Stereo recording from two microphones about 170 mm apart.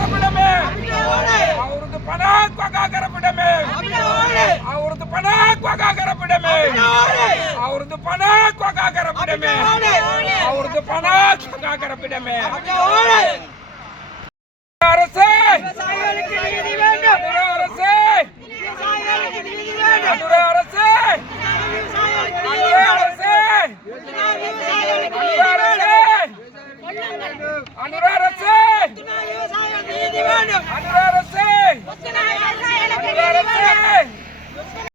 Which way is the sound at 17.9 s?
25° left (ahead or behind).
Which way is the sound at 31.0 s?
20° left (ahead or behind).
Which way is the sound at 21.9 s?
35° left (ahead or behind).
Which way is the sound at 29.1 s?
35° left (ahead or behind).